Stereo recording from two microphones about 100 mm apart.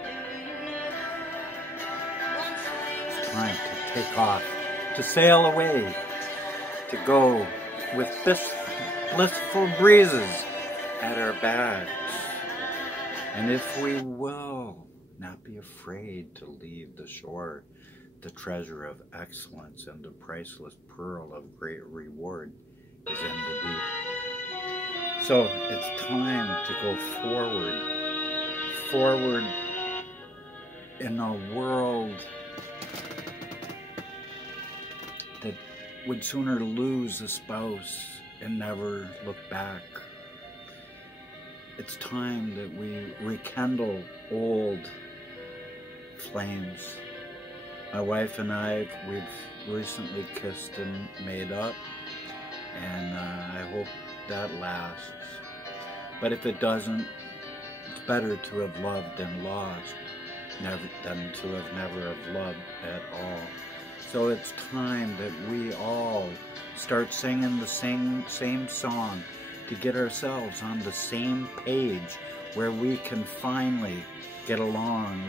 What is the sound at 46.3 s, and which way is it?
Speech, 15° left (ahead or behind).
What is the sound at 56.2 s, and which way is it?
Speech, 10° left (ahead or behind).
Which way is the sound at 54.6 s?
15° left (ahead or behind).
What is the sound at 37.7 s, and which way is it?
Speech, 15° left (ahead or behind).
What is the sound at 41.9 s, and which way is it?
Speech, 15° left (ahead or behind).